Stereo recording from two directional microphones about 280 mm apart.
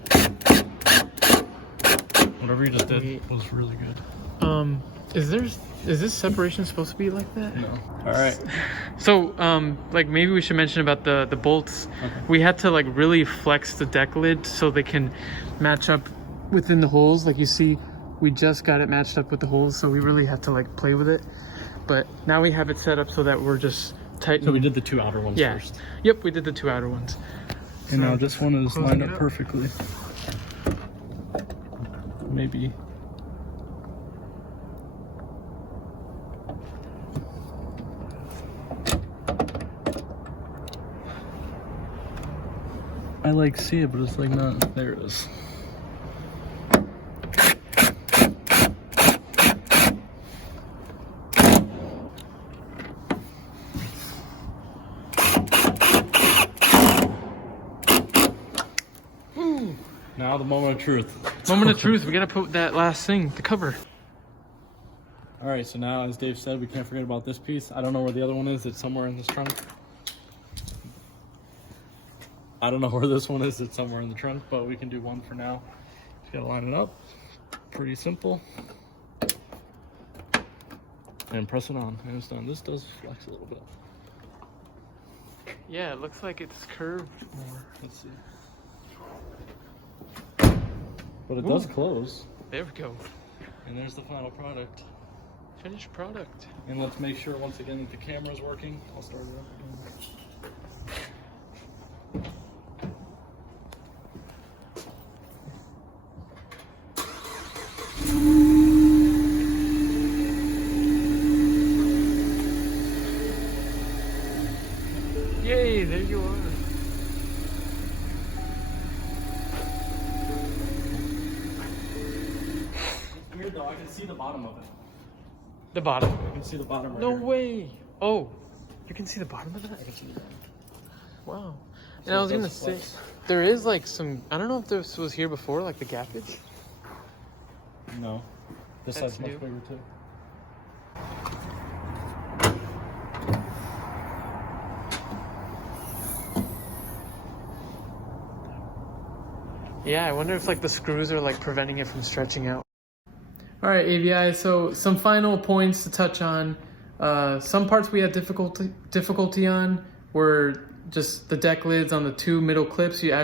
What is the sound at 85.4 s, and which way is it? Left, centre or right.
Speech, centre.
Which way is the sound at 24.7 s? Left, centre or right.
Left.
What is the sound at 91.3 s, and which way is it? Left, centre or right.
Speech, left.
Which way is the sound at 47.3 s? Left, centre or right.
Left.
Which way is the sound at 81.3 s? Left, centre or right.
Left.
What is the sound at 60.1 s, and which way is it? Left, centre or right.
Speech, left.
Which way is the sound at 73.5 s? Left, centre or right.
Left.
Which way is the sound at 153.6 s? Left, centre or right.
Centre.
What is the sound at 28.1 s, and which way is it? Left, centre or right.
Speech, left.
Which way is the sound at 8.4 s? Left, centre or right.
Centre.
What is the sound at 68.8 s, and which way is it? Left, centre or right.
Speech, left.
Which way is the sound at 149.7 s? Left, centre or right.
Centre.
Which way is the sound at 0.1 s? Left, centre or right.
Left.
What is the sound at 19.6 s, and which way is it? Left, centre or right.
Speech, centre.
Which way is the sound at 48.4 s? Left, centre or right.
Left.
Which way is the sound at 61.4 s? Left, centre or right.
Centre.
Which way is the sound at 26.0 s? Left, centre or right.
Centre.